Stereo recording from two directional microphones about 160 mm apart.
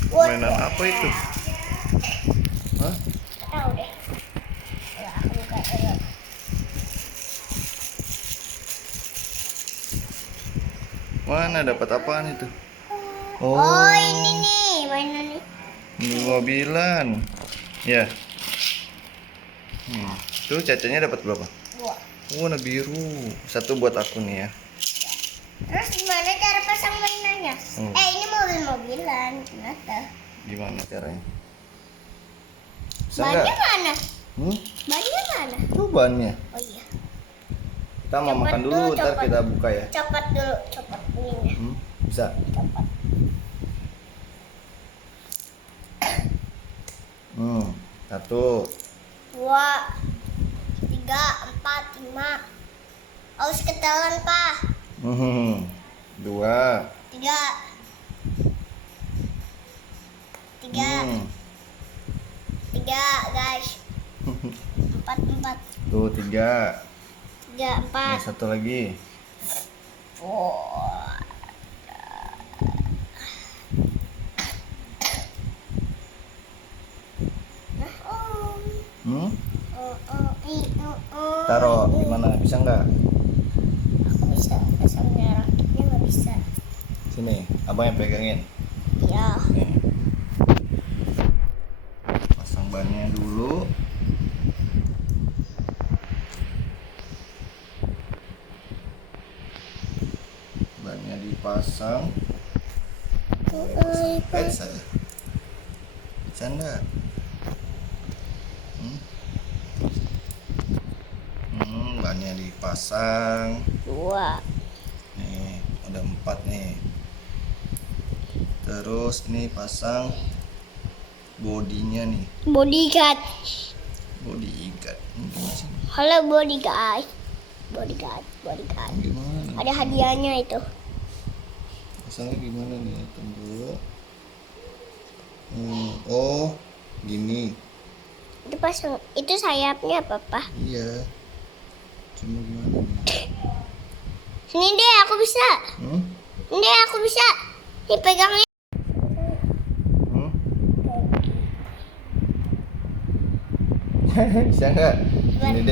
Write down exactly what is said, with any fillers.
Mainan apa itu? Hah? Tahu deh. Ya, aku buka dulu. Mana dapat apaan itu? Oh, oh ini nih mainan nih. Mobilan. Ya. Hmm. Tuh cacanya dapat berapa? Dua. Warna biru. Satu buat aku nih ya. Terus gimana cara pasang mainannya? Hmm. Eh ini mobil-mobilan. Gimana? Gimana caranya? Bannya mana? Hmm? Bannya mana? Tuh bannya. Oh iya. Kita mau copot makan dulu, dulu ntar kita buka ya. Copot dulu, copot ini. Hmm? Bisa. Copot. Hmm, satu. Dua. Tiga, empat, lima. Harus ketelan Pak. Hmm. Dua. Tiga. Tiga. Hmm. Tiga guys. Empat, empat. Tuh tiga. Tiga, empat. Nah, satu lagi. Oh. Hmm? Taruh gimana? Bisa nggak? Aku bisa. Pasangnya rakitnya nggak bisa. Sini, abang yang pegangin. Iya. Nih. Pasang bannya dulu. Bannya dipasang. Eh, saja. Canda. Hmm. Hmm, bannya dipasang. Dua. Nih, udah empat nih. Terus nih pasang bodinya nih. Bodyguard. Bodyguard. Gimana sih? Halo bodyguard. Bodyguard, bodyguard. Gimana? Ada hadiahnya itu. Pasangnya gimana nih? Tunggu. Hmm, oh, gini. Itu pasang, itu sayapnya Papa. Iya. Cuma gimana nih? Sini deh, aku bisa. Hmm? Ini aku bisa. Ini pegangnya. Hmm? Bisa nggak? Ini deh.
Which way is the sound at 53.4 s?
Centre (ahead or behind).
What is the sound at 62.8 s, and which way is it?
A child's voice, 5° left (ahead or behind).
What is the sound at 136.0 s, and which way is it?
A woman's voice, 5° left (ahead or behind).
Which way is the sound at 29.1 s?
20° left (ahead or behind).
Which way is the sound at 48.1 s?
15° left (ahead or behind).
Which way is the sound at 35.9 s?
35° left (ahead or behind).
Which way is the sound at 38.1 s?
5° left (ahead or behind).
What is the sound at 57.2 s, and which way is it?
A child's voice, 5° right (ahead or behind).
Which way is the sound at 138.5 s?
Centre (ahead or behind).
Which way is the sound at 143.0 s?
Centre (ahead or behind).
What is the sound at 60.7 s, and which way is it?
A child's voice, centre (ahead or behind).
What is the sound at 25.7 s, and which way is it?
A child's voice, 10° left (ahead or behind).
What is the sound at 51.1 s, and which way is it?
A child's voice, centre (ahead or behind).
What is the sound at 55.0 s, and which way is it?
Speech, 15° left (ahead or behind).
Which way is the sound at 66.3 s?
10° left (ahead or behind).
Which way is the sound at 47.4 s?
25° left (ahead or behind).